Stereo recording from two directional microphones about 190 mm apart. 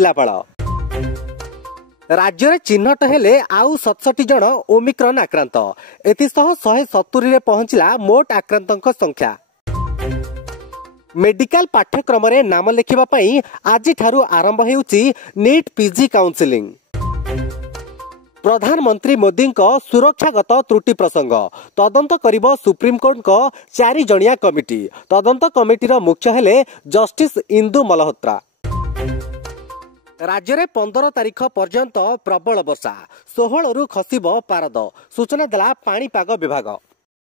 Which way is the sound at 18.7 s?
40° left (ahead or behind).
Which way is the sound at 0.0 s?
45° left (ahead or behind).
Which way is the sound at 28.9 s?
Centre (ahead or behind).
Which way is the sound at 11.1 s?
45° left (ahead or behind).